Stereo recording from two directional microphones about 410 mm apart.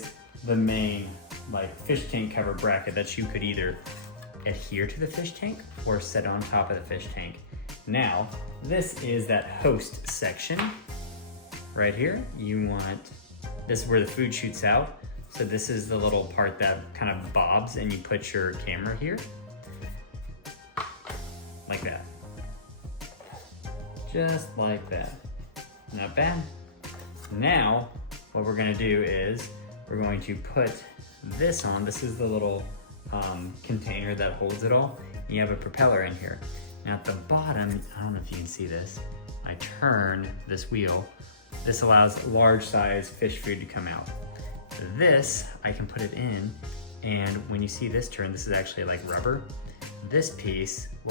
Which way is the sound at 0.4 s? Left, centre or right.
Left.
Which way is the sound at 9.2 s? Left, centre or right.
Left.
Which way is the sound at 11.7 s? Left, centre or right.
Left.